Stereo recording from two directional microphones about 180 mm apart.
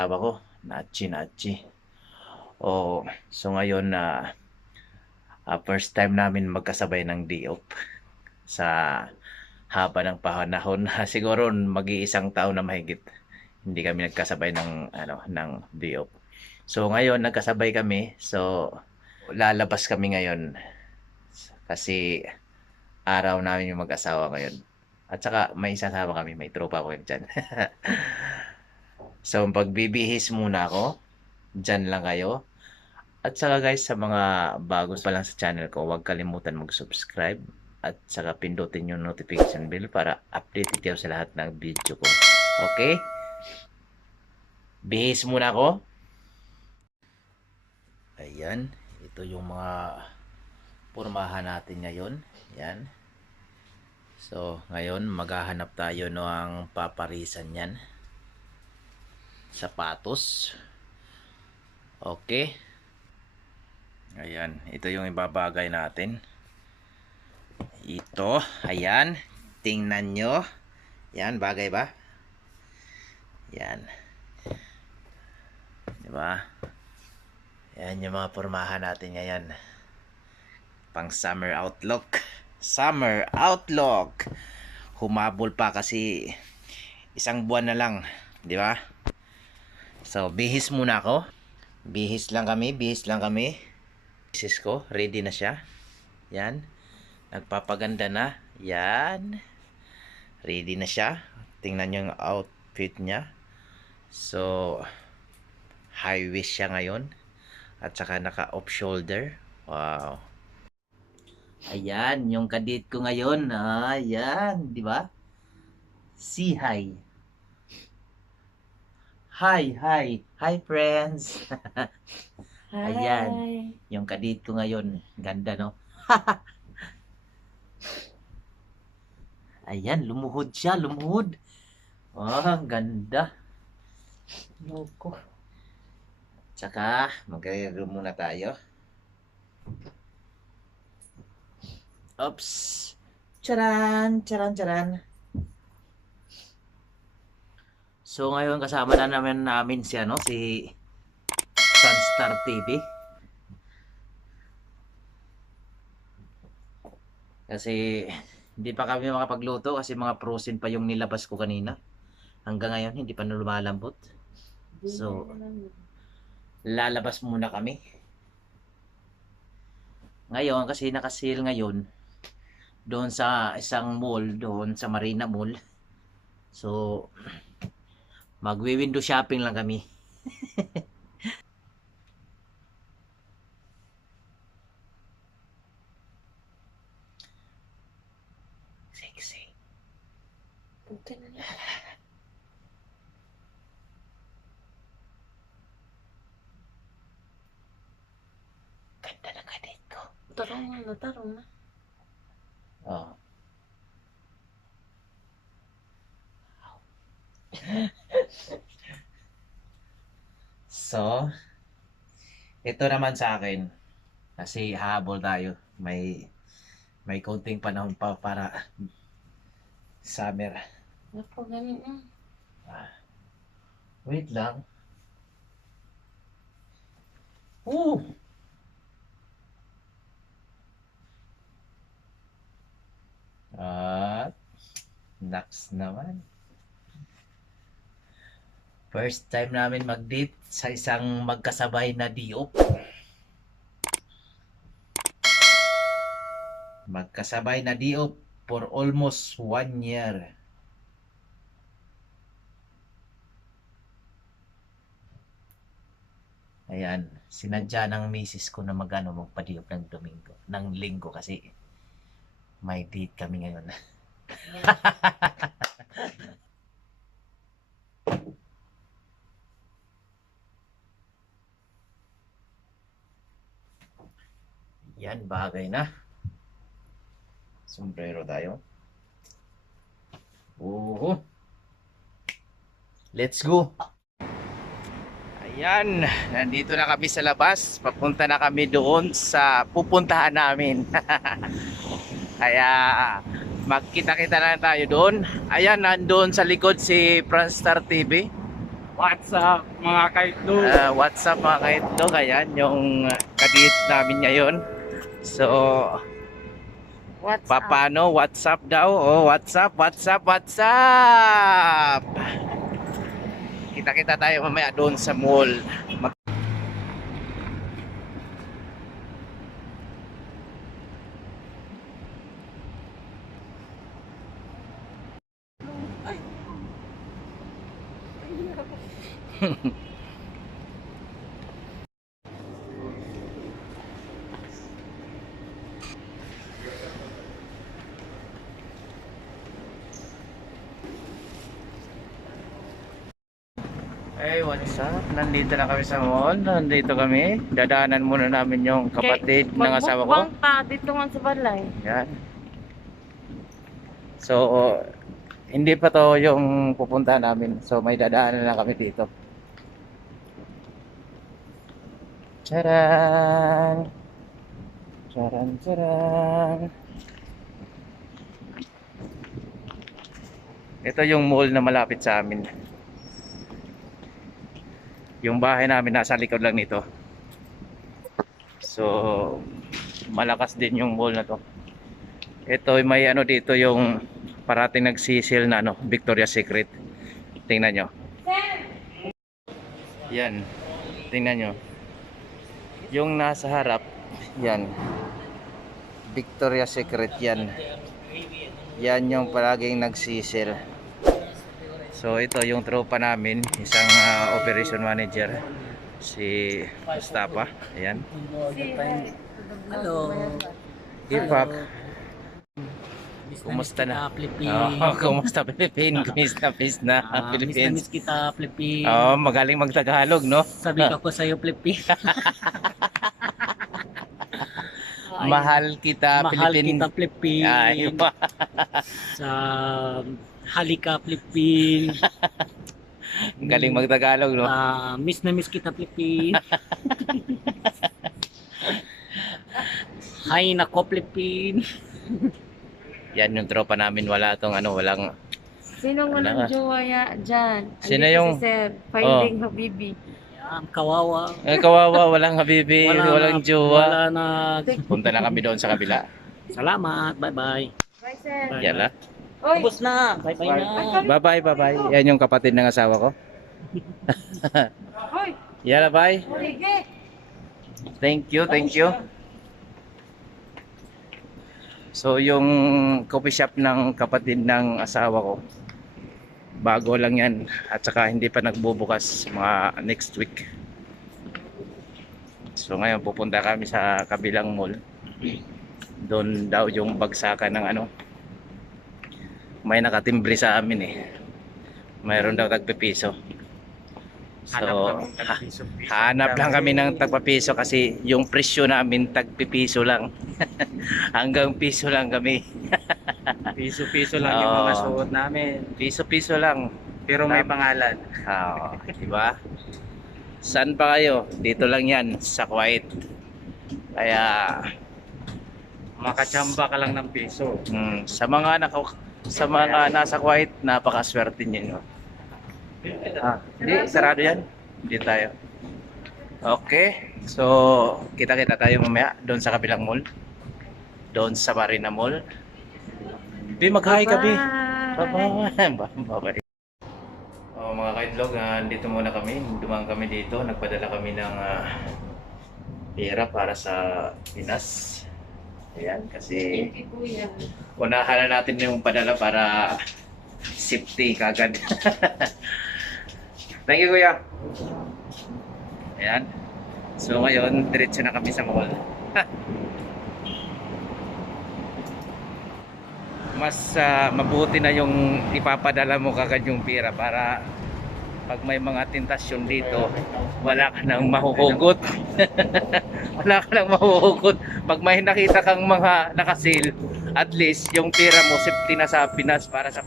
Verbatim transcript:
ko, Nachi Nachi. Oh, so ngayon na uh, uh, first time namin magkasabay ng D O P sa haba ng panahon. Siguro mag-iisang taon na mahigit hindi kami nagkasabay ng ano ng D O P. So ngayon nagkasabay kami. So lalabas kami ngayon kasi araw namin yung mag-asawa ngayon. At saka may isasama kami, may tropa ko dyan. So pagbibihis muna ako, dyan lang kayo. At saka guys, sa mga bago pa lang sa channel ko, huwag kalimutan mag-subscribe. At saka pindutin yung notification bell para updated kayo sa lahat ng video ko. Okay? Bihis muna ako. Ayan, ito yung mga pormahan natin ngayon. Ayan. So, ngayon maghahanap tayo ng paparisan yan. Sapatos. Okay. Ayan, ito yung ibabagay natin. Ito, ayan. Tingnan nyo. Ayan, bagay ba? Ayan. Diba? Ayan yung mga pormahan natin ngayon. Pang summer outlook. Summer outlook. Humabol pa kasi isang buwan na lang. Diba? So, bihis muna ako. Bihis lang kami, bihis lang kami. Bihis ko, ready na siya. Yan. Nagpapaganda na. Yan. Ready na siya. Tingnan nyo yung outfit niya. So, high waist siya ngayon. At saka naka off shoulder. Wow. Ayan, yung kadit ko ngayon. Ayan, di ba? Si hi. Hi, hi. Hi, friends. Hi. Ayan. Yung kadit ko ngayon. Ganda, no? Ayan, lumuhod siya. Lumuhod. Oh, ganda. Loko. Tsaka, mag-re-room muna tayo. Oops. Charan, charan, charan. So ngayon kasama na naman namin si ano, si Sunstar T V. Kasi hindi pa kami makapagluto kasi mga frozen pa yung nilabas ko kanina. Hanggang ngayon hindi pa lumalambot. So lalabas muna kami. Ngayon, kasi naka-sale ngayon doon sa isang mall, doon sa Marina Mall. So, magwi-window shopping lang kami. Sexy. Ganda na kadit ko. Tarong na, tarong na. Oh. So, ito naman sa akin. Kasi habol tayo. May may konting panahon pa para summer. Napo, ganun na. Ah. Wait lang. Oh! At next naman. First time namin mag-date sa isang magkasabay na diop. Magkasabay na diop for almost one year. Ayan, sinadya ng misis ko na magano magpa-diop ng Domingo, ng Linggo kasi may date kami ngayon. Yan, bagay na. Sombrero tayo. Oo. Let's go. Ayan, nandito na kami sa labas. Papunta na kami doon sa pupuntahan namin. Kaya magkita-kita na tayo doon. Ayan, nandoon sa likod si Franstar T V. What's up mga kaitlog? Uh, what's up mga kaitlog? Ayan, yung kadit namin ngayon. So, WhatsApp. Papano? WhatsApp daw. Oh, WhatsApp, WhatsApp, WhatsApp. Kita-kita tayo mamaya doon sa mall. Mag Hey, what's up? Nandito na kami sa mall. Nandito kami. Dadaanan muna namin yung kapatid okay, ng asawa ko. Magbukbang pa dito nga sa balay. Yan. So, uh, hindi pa to yung pupunta namin. So, may dadaanan na kami dito. Charan! Charan, charan! Ito yung mall na malapit sa amin. Yung bahay namin nasa likod lang nito. So malakas din yung mall na to. Ito may ano dito yung parating nagsisil na ano, Victoria's Secret. Tingnan nyo. Yan. Tingnan nyo. Yung nasa harap, yan. Victoria's Secret yan. Yan yung palaging nagsisil. So ito yung tropa namin, isang uh, operation manager, si Mustafa, ayan. Hello. Ipak. Kumusta na? Oh, kumusta Pilipin? Kumusta Pisna? Uh, Philippines. Miss kita Pilipin. Oh, magaling magtagalog, no? Sabi ko sa iyo Pilipin. Mahal kita Pilipin. Mahal kita Pilipin. Ay, sa halika Pilipin. Galing magtagalog, no? Uh, miss na miss kita Pilipin. Hay nako Pilipin. Yan yung tropa namin, wala tong ano, walang. Sinong walang jowa ya dyan? Sino yung? Si Sir, finding oh. Habibi. Yan, kawawa. Eh, kawawa, walang Habibi, wala walang na, jowa. Wala na. Punta na kami doon sa kabila. Salamat, bye bye. Bye Sir. Bye, Yala. Tapos na. Bye bye na. Bye bye, bye bye. Yan yung kapatid ng asawa ko. Yala, bye. Thank you, thank you. So yung coffee shop ng kapatid ng asawa ko, bago lang yan at saka hindi pa nagbubukas, mga next week. So ngayon pupunta kami sa kabilang mall. Doon daw yung bagsakan ng ano, may nakatimbre sa amin eh. Mayroon daw tagpipiso. So ha hanap lang kami ng tagpapiso kasi yung presyo namin tagpipiso lang. Hanggang piso lang kami. Piso-piso lang oh. Yung mga suot namin. Piso-piso lang. Pero may pangalan. Oo, diba? Saan pa kayo? Dito lang yan, sa Kuwait. Kaya makachamba ka lang ng piso. Hmm, sa mga naka, sa mga nasa Kuwait, napakaswerte niyo, no? Ah, hindi, sarado yan. Hindi tayo. Okay, so kita-kita tayo mamaya doon sa kabilang mall. Doon sa Marina Mall. Bi, mag-hi ka, Bi. Bye-bye. Bye-bye. Oh, mga ka-idlog, uh, dito muna kami. Dumang kami dito. Nagpadala kami ng uh, pera para sa Pinas. Ayan, kasi unahan na natin yung padala para safety kagad. Thank you, Kuya. Ayan. So ngayon, diretso na kami sa mall. Mas uh, mabuti na yung ipapadala mo kagad yung pera para pag may mga tentasyon dito, wala ka nang mahuhugot. Wala ka nang mahuhugot. Pag may nakita kang mga nakasil, at least yung pera mo safety na sa Pinas para sa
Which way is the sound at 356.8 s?
15° right (ahead or behind).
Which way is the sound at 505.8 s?
5° right (ahead or behind).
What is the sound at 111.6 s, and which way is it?
Speech, 10° right (ahead or behind).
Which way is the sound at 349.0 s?
5° left (ahead or behind).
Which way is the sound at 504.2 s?
10° right (ahead or behind).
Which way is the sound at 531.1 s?
10° right (ahead or behind).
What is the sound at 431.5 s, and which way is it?
Speech, 35° right (ahead or behind).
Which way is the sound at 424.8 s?
25° right (ahead or behind).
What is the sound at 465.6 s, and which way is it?
Speech, 45° right (ahead or behind).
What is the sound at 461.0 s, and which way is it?
A man's voice, 60° right (ahead or behind).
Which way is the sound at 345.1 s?
15° right (ahead or behind).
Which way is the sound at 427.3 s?
25° right (ahead or behind).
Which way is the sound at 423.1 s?
10° right (ahead or behind).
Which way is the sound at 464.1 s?
55° right (ahead or behind).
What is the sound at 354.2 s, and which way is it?
Speech, 15° right (ahead or behind).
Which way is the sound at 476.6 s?
5° right (ahead or behind).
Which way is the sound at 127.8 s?
15° right (ahead or behind).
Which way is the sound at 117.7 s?
10° right (ahead or behind).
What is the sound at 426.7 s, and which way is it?
Speech, 5° left (ahead or behind).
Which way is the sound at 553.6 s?
15° right (ahead or behind).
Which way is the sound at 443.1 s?
25° right (ahead or behind).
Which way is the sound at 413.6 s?
20° right (ahead or behind).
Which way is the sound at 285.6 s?
Centre (ahead or behind).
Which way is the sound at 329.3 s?
10° left (ahead or behind).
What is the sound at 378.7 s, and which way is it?
Speech, 5° right (ahead or behind).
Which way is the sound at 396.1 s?
5° left (ahead or behind).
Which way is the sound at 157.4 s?
Centre (ahead or behind).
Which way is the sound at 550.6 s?
5° right (ahead or behind).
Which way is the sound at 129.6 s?
5° left (ahead or behind).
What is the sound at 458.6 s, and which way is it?
Speech, 30° right (ahead or behind).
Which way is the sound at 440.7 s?
5° right (ahead or behind).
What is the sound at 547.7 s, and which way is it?
A man's voice, 5° right (ahead or behind).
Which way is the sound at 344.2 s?
20° right (ahead or behind).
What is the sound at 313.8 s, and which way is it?
Speech, 5° left (ahead or behind).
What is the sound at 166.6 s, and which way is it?
Speech, 5° left (ahead or behind).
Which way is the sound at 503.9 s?
30° right (ahead or behind).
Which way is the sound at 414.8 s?
25° right (ahead or behind).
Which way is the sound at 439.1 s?
35° right (ahead or behind).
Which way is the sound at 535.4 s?
25° right (ahead or behind).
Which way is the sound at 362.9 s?
20° right (ahead or behind).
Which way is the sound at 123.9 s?
Centre (ahead or behind).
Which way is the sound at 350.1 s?
Centre (ahead or behind).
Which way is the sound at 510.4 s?
5° right (ahead or behind).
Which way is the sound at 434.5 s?
Centre (ahead or behind).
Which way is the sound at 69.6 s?
5° left (ahead or behind).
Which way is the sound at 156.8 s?
10° right (ahead or behind).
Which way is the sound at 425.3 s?
25° right (ahead or behind).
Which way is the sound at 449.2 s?
15° left (ahead or behind).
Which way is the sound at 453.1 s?
25° right (ahead or behind).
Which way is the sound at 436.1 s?
30° right (ahead or behind).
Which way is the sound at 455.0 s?
25° right (ahead or behind).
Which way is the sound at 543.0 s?
Centre (ahead or behind).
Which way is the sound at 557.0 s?
15° right (ahead or behind).